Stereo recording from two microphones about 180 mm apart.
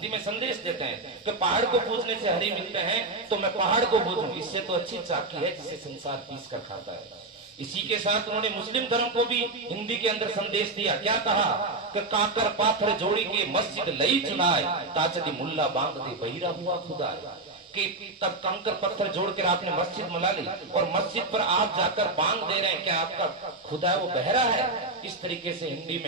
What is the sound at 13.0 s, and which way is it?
Speech, 30° right (ahead or behind).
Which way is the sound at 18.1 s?
30° right (ahead or behind).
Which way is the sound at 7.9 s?
35° right (ahead or behind).